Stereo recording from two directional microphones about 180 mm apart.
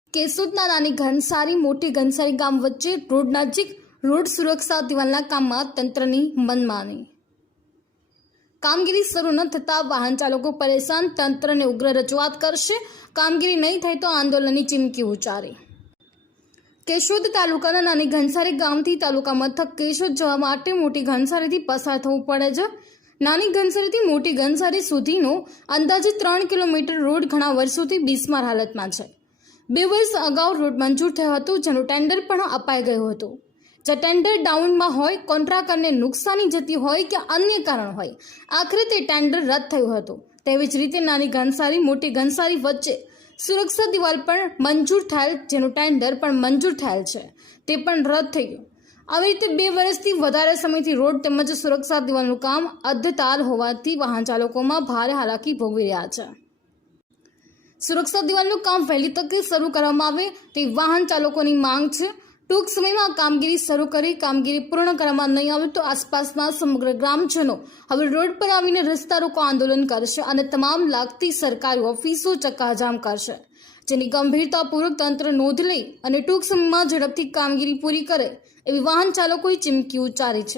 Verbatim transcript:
કેશોદના નાની ઘનસારી મોટી ઘનસારી ગામ વચ્ચે રોડ નજીક રોડ સુરક્ષા દિવાલના કામમાં તંત્રની મનમાની. કામગીરી શરૂ ન થતાં વાહન ચાલકો પરેશાન, તંત્રને ઉગ્ર રજૂઆત કરશે. કામગીરી નહીં થાય તો આંદોલનની ચીમકી ઉચ્ચારી. કેશોદ તાલુકાના નાની ઘનસારી ગામથી તાલુકા મથક કેશોદ જવા માટે મોટી ઘનસારીથી પસાર થવું પડે છે. નાની ઘનસારીથી મોટી ઘનસારી સુધીનો અંદાજે ત્રણ કિલોમીટર રોડ ઘણા વર્ષોથી બિસ્માર હાલતમાં છે. બે વર્ષ અગાઉ રોડ મંજૂર થયો હતો, જેનું ટેન્ડર પણ અપાઈ ગયું હતું. જે ટેન્ડર ડાઉનમાં હોય, કોન્ટ્રાક્ટરને નુકસાની જતી હોય કે અન્ય કારણ હોય, આખરે તે ટેન્ડર રદ થયું હતું. તેવી જ રીતે નાની ઘનસારી મોટી ઘનસારી વચ્ચે સુરક્ષા દિવાલ પણ મંજૂર થયેલ, જેનું ટેન્ડર પણ મંજૂર થયેલ છે, તે પણ રદ થઈ ગયું. આવી રીતે બે વર્ષથી વધારે સમયથી રોડ તેમજ સુરક્ષા દિવાલનું કામ અધતાલ હોવાથી વાહન ચાલકોમાં ભારે હાલાકી ભોગવી રહ્યા છે. સુરક્ષા દિવાલનું કામ વહેલી તકે શરૂ કરવામાં આવે તે વાહન ચાલકોની માંગ છે. ટૂંક સમયમાં કામગીરી શરૂ કરી કામગીરી પૂર્ણ કરવામાં નહીં આવે તો આસપાસના સમગ્ર ગ્રામજનો હવે રોડ પર આવીને રસ્તા રોકો આંદોલન કરશે અને તમામ લાગતી સરકારી ઓફિસો ચક્કાજામ કરશે, જેની ગંભીરતાપૂર્વક તંત્ર નોંધ લઈ અને ટૂંક સમયમાં ઝડપથી કામગીરી પૂરી કરે એવી વાહન ચાલકોએ ચીમકી ઉચ્ચારી છે.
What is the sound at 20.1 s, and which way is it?
A woman's voice, 20° left (ahead or behind).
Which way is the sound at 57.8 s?
20° left (ahead or behind).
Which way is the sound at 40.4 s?
20° left (ahead or behind).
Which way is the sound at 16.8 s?
15° left (ahead or behind).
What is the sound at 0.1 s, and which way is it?
Speech, 20° left (ahead or behind).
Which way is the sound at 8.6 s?
15° left (ahead or behind).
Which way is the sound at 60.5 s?
20° left (ahead or behind).